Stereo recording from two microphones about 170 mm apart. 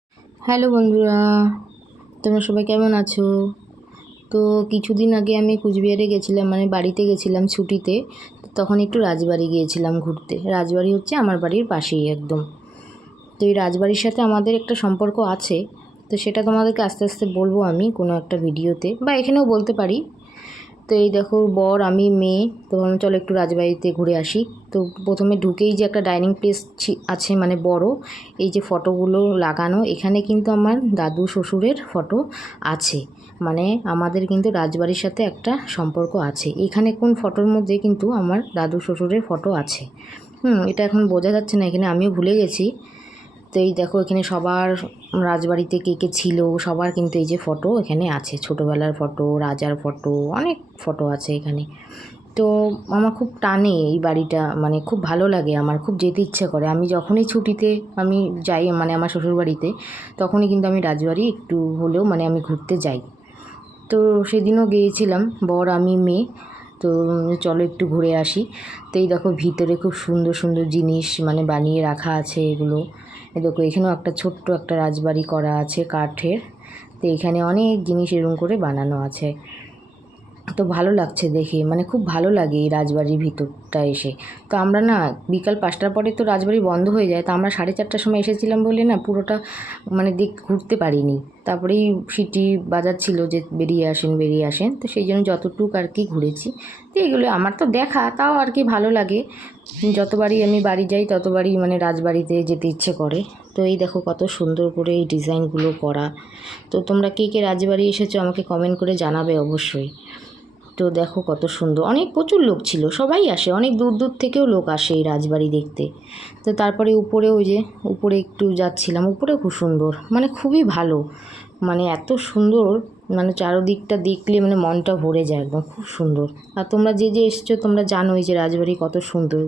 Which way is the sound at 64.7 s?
10° right (ahead or behind).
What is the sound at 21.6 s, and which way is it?
A woman's voice, centre (ahead or behind).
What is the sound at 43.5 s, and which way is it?
Speech, 5° right (ahead or behind).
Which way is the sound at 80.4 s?
10° right (ahead or behind).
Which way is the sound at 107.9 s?
5° right (ahead or behind).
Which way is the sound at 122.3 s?
Centre (ahead or behind).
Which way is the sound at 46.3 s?
5° right (ahead or behind).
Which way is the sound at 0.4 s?
15° right (ahead or behind).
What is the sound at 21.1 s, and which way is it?
A woman's voice, centre (ahead or behind).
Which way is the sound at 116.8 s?
Centre (ahead or behind).